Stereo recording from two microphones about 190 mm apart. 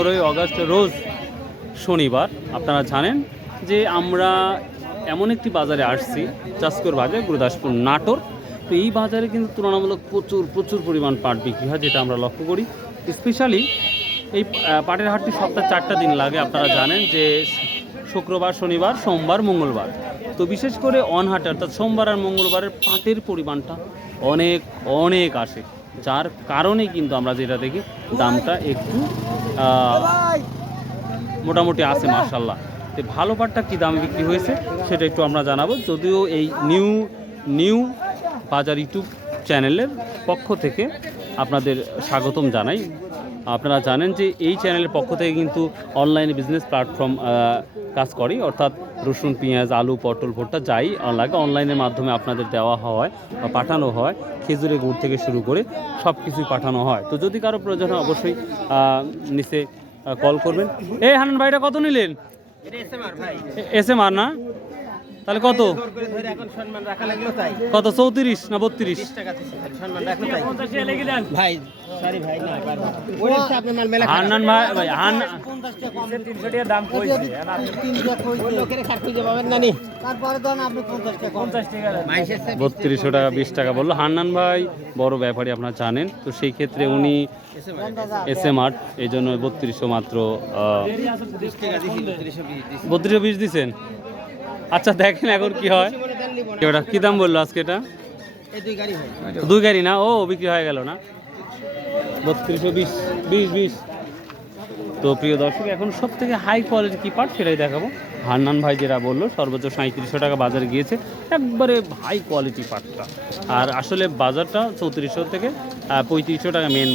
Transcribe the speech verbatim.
পনেরোই আগস্ট রোজ শনিবার আপনারা জানেন যে আমরা এমন একটি বাজারে আসছি, চাষকর বাজার, গুরুদাসপুর, নাটোর। তো এই বাজারে কিন্তু তুলনামূলক প্রচুর প্রচুর পরিমাণ পাট বিক্রি হয়, যেটা আমরা লক্ষ্য করি। স্পেশালি এই পাটের হাটটি সপ্তাহে চারটা দিন লাগে, আপনারা জানেন যে শুক্রবার, শনিবার, সোমবার, মঙ্গলবার। তো বিশেষ করে অনহাটে অর্থাৎ সোমবার আর মঙ্গলবারের পাটের পরিমাণটা অনেক অনেক আসে, যার কারণে কিন্তু আমরা যেটা দেখি দামটা একটু মোটামুটি আছে মাশাআল্লাহ। তো ভালো পাটটা কী দামে বিক্রি হয়েছে সেটা একটু আমরা জানাবো। যদিও এই নিউ নিউ বাজার ইউটিউব চ্যানেলের পক্ষ থেকে আপনাদের স্বাগতম জানাই। আপনারা জানেন যে এই চ্যানেলের পক্ষ থেকে কিন্তু অনলাইনে বিজনেস প্ল্যাটফর্ম কাজ করি, অর্থাৎ রসুন, পেঁয়াজ, আলু, পটল, ভুট্টা যাই লাগে অনলাইনের মাধ্যমে আপনাদের দেওয়া হয় বা পাঠানো হয়। খেজুরের গুড় থেকে শুরু করে সব কিছুই পাঠানো হয়। তো যদি কারো প্রয়োজন হয় অবশ্যই নিচে কল করবেন। এই হানান ভাইটা কত নিলেন? এস এম আর না, তাহলে কত কত চৌত্রিশ না বত্রিশ? হান্নান ভাই ভাই বত্রিশশো টাকা বিশ টাকা বললো। হান্নান ভাই বড় ব্যাপারী আপনারা জানেন, তো সেই ক্ষেত্রে উনি এস এম আর এই জন্য বত্রিশশো মাত্র বত্রিশশো বিশ দিচ্ছেন। আচ্ছা দেখেন এখন কি হয়। ওটা কী দাম বললো আজকে? এটা দুই গাড়ি না, ও বিক্রি হয়ে গেল না, বত্রিশশো বিশ বিশ বিশ তো প্রিয় দর্শক, এখন সব থেকে হাই কোয়ালিটি কী পাট সেটাই দেখাবো। হান্নান ভাই যেটা বললো সর্বোচ্চ সাঁত্রিশশো টাকা বাজারে গিয়েছে, একবারে হাই কোয়ালিটি পাটটা। আর আসলে বাজারটা চৌত্রিশশো থেকে পঁয়ত্রিশশো টাকা মেন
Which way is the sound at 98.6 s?
60° left (ahead or behind).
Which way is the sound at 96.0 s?
40° right (ahead or behind).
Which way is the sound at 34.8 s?
10° right (ahead or behind).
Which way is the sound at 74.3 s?
5° right (ahead or behind).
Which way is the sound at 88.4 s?
5° right (ahead or behind).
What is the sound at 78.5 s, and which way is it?
Speech, 30° right (ahead or behind).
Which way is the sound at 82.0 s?
55° right (ahead or behind).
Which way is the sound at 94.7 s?
Centre (ahead or behind).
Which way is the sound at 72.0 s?
45° right (ahead or behind).